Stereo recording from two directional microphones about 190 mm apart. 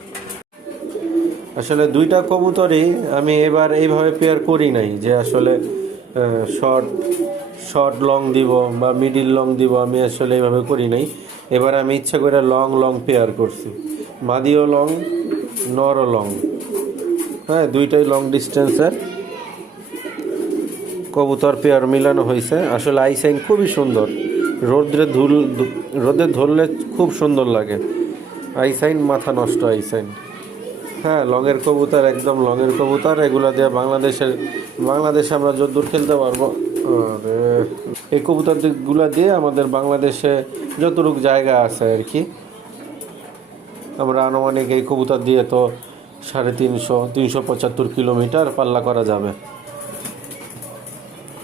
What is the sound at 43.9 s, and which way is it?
Speech, 30° right (ahead or behind).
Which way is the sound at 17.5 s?
30° right (ahead or behind).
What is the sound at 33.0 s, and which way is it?
Speech, 25° right (ahead or behind).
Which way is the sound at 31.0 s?
30° right (ahead or behind).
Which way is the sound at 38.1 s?
30° right (ahead or behind).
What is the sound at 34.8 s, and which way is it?
Speech, 20° right (ahead or behind).